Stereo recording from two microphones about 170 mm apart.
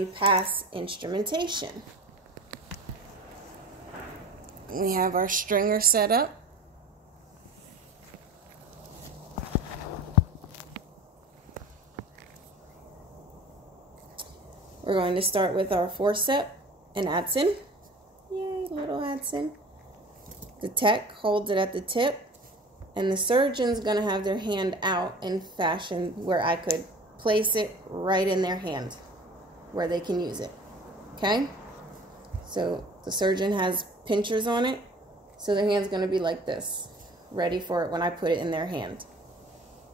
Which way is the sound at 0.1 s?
30° right (ahead or behind).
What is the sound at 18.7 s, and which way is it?
A woman's voice, 30° right (ahead or behind).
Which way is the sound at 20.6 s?
30° right (ahead or behind).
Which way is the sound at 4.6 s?
55° right (ahead or behind).